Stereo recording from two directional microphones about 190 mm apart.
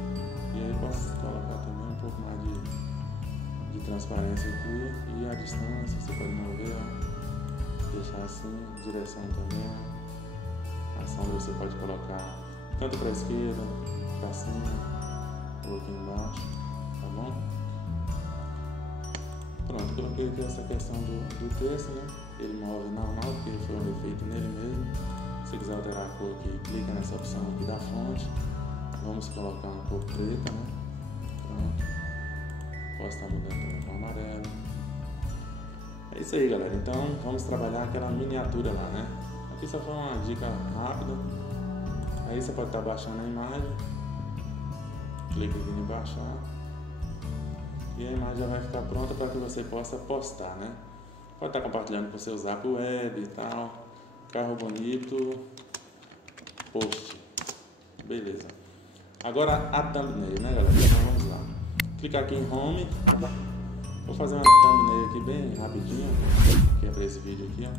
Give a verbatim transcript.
E aí posso colocar também um pouco mais de, de transparência aqui e a distância, você pode mover, ó, deixar assim, direção também, ó. A sombra você pode colocar tanto para a esquerda, para cima, ou aqui embaixo, tá bom? Pronto, coloquei aqui essa questão do, do texto, né? Ele move normal, porque foi um efeito nele mesmo. Se quiser alterar a cor aqui, clica nessa opção aqui da fonte. Vamos colocar uma cor preta, né? Pronto. Posso estar mudando também para amarelo. É isso aí, galera. Então, vamos trabalhar aquela miniatura lá, né? Aqui só foi uma dica rápida. Aí você pode estar baixando a imagem. Clica aqui em baixar. E a imagem já vai ficar pronta para que você possa postar, né? Pode estar compartilhando com seu zap web e tal. Carro bonito. Post. Beleza. Agora a thumbnail, né, galera? Então vamos lá. Clicar aqui em home. Vou fazer uma thumbnail aqui bem rapidinho, que é para esse vídeo aqui, ó.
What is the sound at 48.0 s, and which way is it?
Speech, 35° left (ahead or behind).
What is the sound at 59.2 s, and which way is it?
Speech, 30° left (ahead or behind).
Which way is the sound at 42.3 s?
30° left (ahead or behind).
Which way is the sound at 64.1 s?
30° left (ahead or behind).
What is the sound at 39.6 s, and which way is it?
Speech, 30° left (ahead or behind).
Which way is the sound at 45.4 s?
30° left (ahead or behind).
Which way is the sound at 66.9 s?
35° left (ahead or behind).